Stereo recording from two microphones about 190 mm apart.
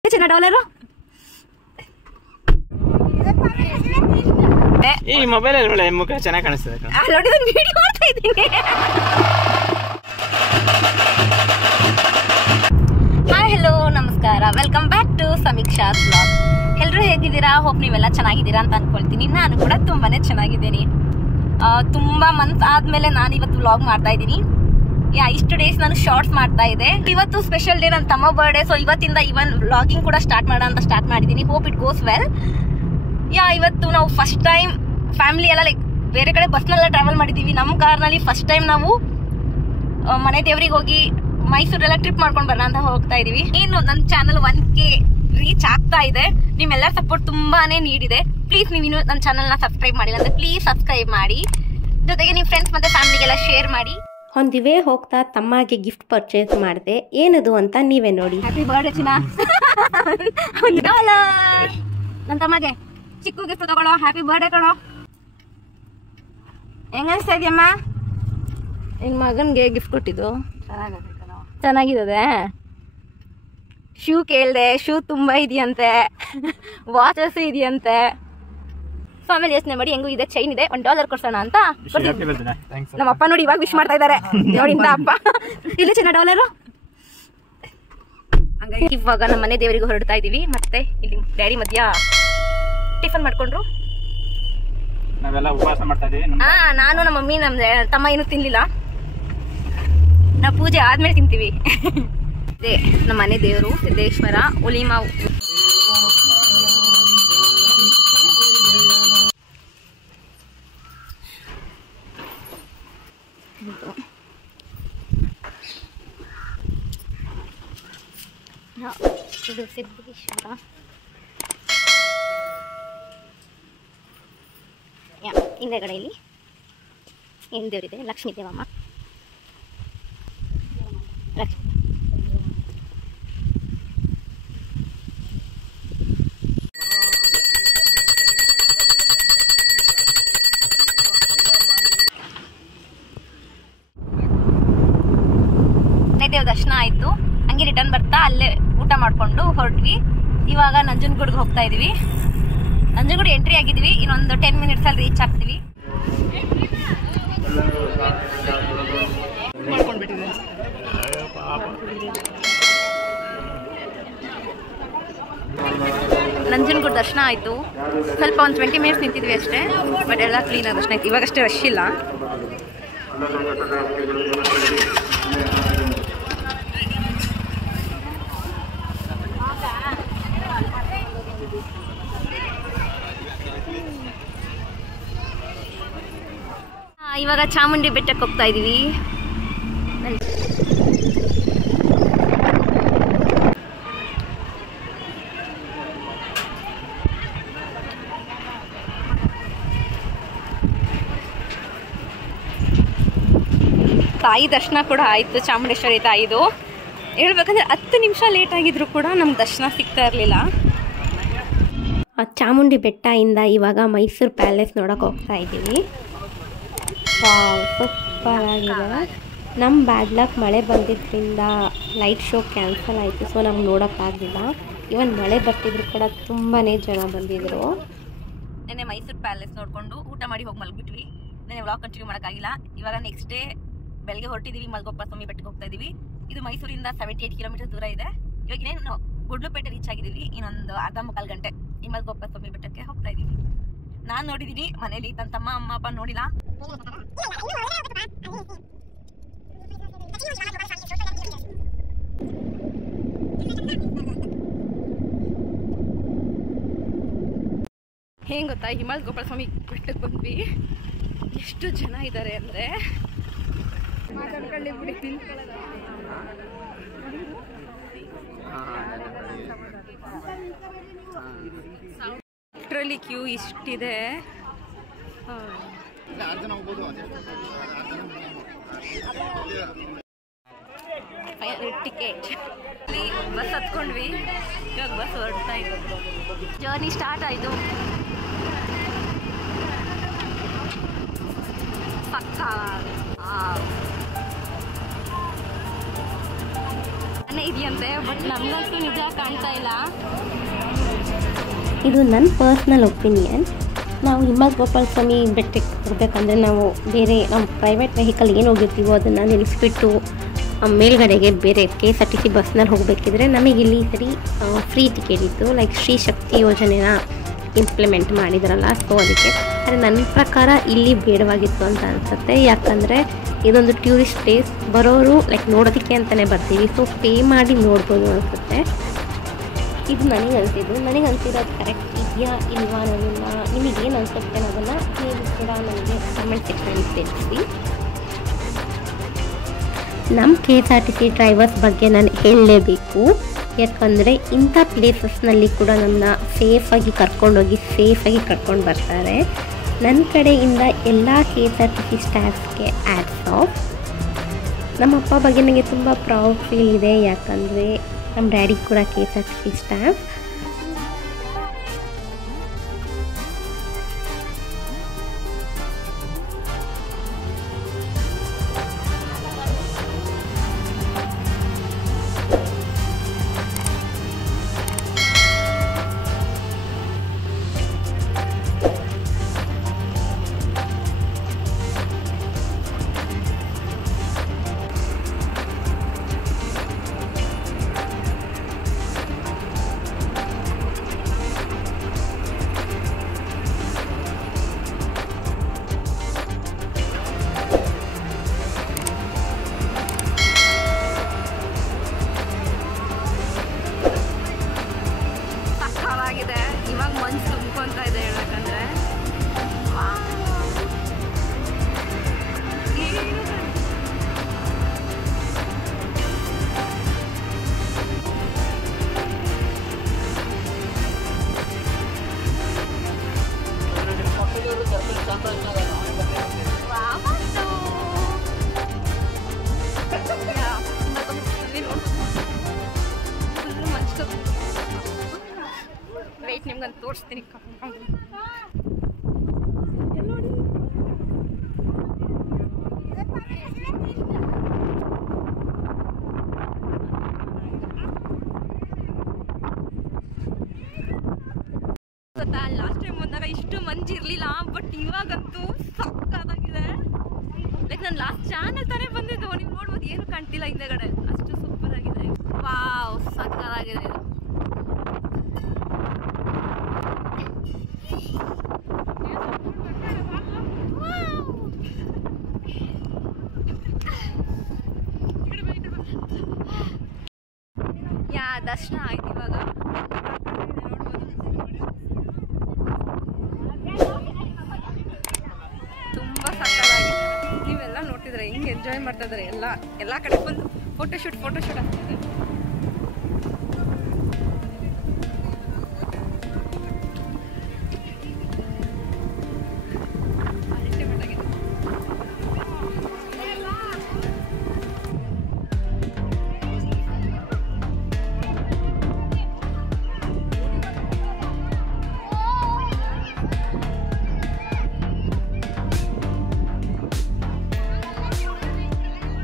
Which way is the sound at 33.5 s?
Centre (ahead or behind).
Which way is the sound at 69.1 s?
55° left (ahead or behind).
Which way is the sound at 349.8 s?
45° left (ahead or behind).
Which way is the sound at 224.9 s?
50° left (ahead or behind).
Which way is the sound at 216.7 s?
Centre (ahead or behind).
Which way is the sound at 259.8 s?
5° right (ahead or behind).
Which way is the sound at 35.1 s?
5° right (ahead or behind).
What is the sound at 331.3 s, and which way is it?
Speech, centre (ahead or behind).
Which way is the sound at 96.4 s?
15° right (ahead or behind).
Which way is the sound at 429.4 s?
Centre (ahead or behind).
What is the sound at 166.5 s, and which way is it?
A woman's voice, centre (ahead or behind).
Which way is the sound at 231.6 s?
5° left (ahead or behind).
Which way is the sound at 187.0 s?
5° left (ahead or behind).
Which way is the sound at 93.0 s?
10° right (ahead or behind).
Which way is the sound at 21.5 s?
Centre (ahead or behind).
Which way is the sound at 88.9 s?
10° right (ahead or behind).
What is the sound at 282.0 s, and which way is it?
A woman's voice, 5° left (ahead or behind).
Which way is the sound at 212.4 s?
55° left (ahead or behind).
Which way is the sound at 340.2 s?
50° left (ahead or behind).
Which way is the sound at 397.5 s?
Centre (ahead or behind).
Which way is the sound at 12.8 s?
Centre (ahead or behind).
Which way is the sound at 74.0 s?
Centre (ahead or behind).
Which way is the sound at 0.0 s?
40° left (ahead or behind).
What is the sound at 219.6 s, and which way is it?
Speech, 50° left (ahead or behind).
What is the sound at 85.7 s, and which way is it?
A woman's voice, 40° left (ahead or behind).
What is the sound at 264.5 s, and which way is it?
Speech, 50° left (ahead or behind).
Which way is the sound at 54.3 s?
50° left (ahead or behind).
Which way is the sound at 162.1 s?
Centre (ahead or behind).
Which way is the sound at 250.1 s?
Centre (ahead or behind).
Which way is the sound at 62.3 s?
15° left (ahead or behind).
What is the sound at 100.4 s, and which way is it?
Speech, 10° right (ahead or behind).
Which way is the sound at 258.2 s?
5° right (ahead or behind).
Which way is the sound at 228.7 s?
5° left (ahead or behind).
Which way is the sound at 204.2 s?
Centre (ahead or behind).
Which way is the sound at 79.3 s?
10° left (ahead or behind).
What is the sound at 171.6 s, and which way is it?
Speech, 5° right (ahead or behind).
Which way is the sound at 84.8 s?
5° left (ahead or behind).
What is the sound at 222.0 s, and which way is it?
A woman's voice, 60° left (ahead or behind).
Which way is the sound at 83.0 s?
10° right (ahead or behind).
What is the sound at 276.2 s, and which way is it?
Speech, 75° right (ahead or behind).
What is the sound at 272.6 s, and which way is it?
A woman's voice, 5° left (ahead or behind).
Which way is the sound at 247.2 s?
Centre (ahead or behind).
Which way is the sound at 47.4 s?
Centre (ahead or behind).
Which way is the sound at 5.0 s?
30° right (ahead or behind).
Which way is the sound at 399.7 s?
Centre (ahead or behind).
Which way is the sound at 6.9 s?
10° left (ahead or behind).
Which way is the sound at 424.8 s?
Centre (ahead or behind).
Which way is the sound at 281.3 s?
5° left (ahead or behind).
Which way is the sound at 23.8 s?
Centre (ahead or behind).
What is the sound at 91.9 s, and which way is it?
Bell, centre (ahead or behind).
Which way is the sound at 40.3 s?
5° right (ahead or behind).